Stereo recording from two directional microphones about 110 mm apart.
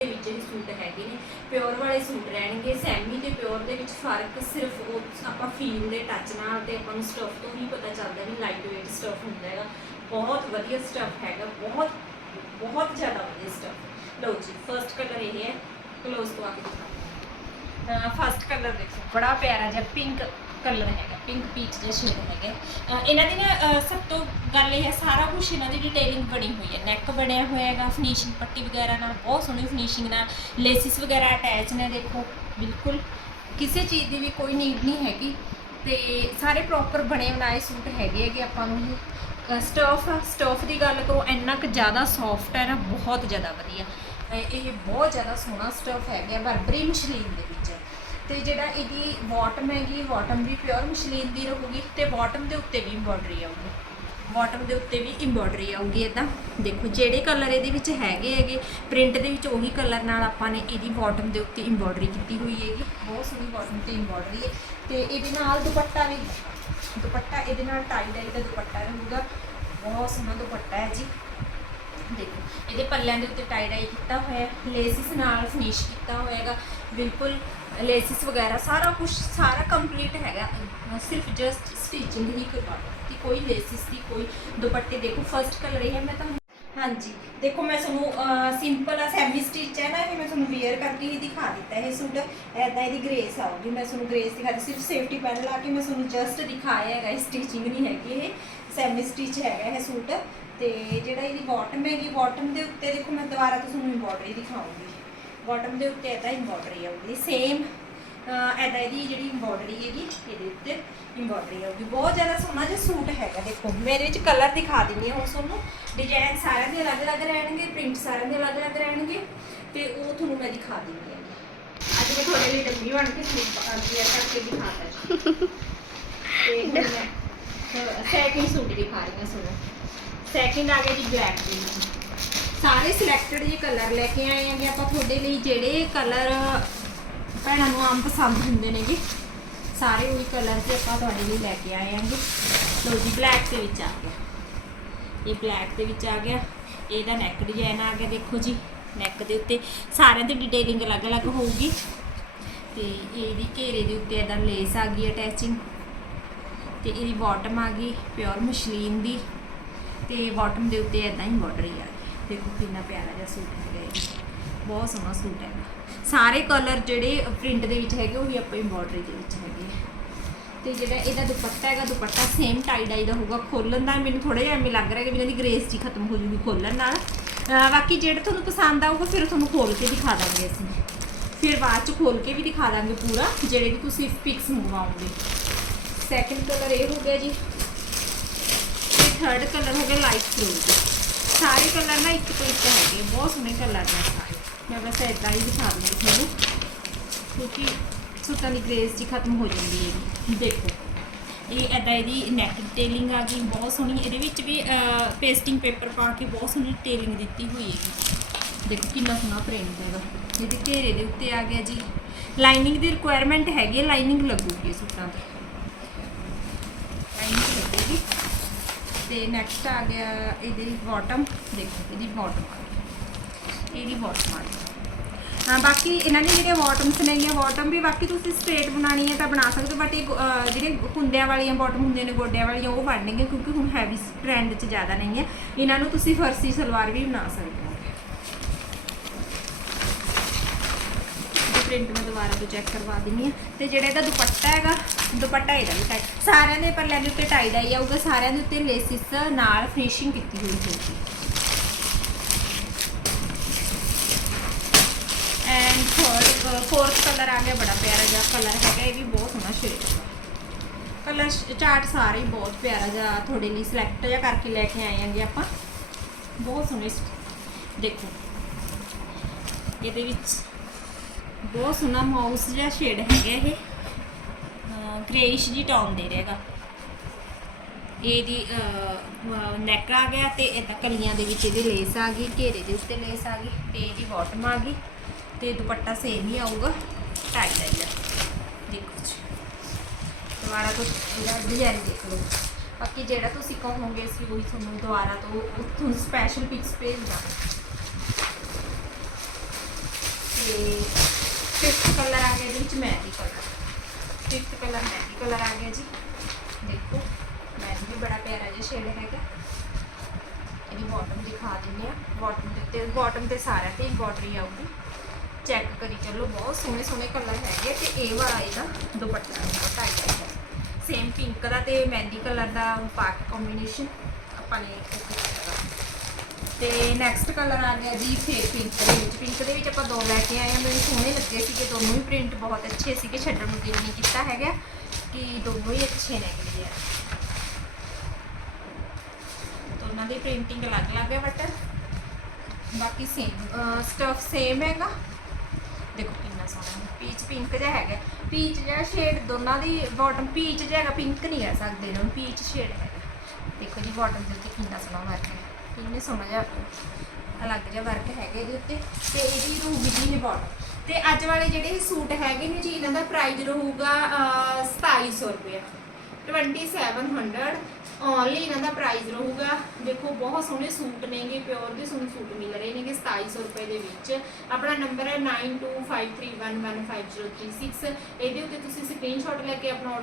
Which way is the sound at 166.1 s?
Centre (ahead or behind).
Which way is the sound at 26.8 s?
55° right (ahead or behind).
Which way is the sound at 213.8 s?
25° right (ahead or behind).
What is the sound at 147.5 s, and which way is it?
A woman's voice, 50° right (ahead or behind).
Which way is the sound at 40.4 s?
10° right (ahead or behind).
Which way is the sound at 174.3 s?
20° right (ahead or behind).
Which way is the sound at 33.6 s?
Centre (ahead or behind).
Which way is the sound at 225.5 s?
25° right (ahead or behind).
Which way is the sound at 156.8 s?
Centre (ahead or behind).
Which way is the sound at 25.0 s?
55° right (ahead or behind).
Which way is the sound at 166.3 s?
5° right (ahead or behind).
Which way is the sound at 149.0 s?
65° right (ahead or behind).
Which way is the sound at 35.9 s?
15° left (ahead or behind).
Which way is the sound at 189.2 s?
10° right (ahead or behind).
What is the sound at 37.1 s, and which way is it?
A woman's voice, 5° right (ahead or behind).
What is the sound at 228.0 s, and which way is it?
A woman's voice, 20° right (ahead or behind).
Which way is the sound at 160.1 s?
20° right (ahead or behind).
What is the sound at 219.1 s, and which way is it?
Speech, 35° right (ahead or behind).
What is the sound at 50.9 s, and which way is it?
A woman's voice, 15° right (ahead or behind).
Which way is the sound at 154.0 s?
10° left (ahead or behind).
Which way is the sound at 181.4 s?
25° right (ahead or behind).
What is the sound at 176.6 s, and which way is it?
A woman's voice, 25° right (ahead or behind).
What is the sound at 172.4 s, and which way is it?
A woman's voice, 35° right (ahead or behind).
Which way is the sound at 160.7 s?
10° right (ahead or behind).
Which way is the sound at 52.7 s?
5° right (ahead or behind).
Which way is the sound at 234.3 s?
20° right (ahead or behind).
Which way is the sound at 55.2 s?
Centre (ahead or behind).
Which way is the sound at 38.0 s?
15° right (ahead or behind).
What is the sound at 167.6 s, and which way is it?
A woman's voice, 25° right (ahead or behind).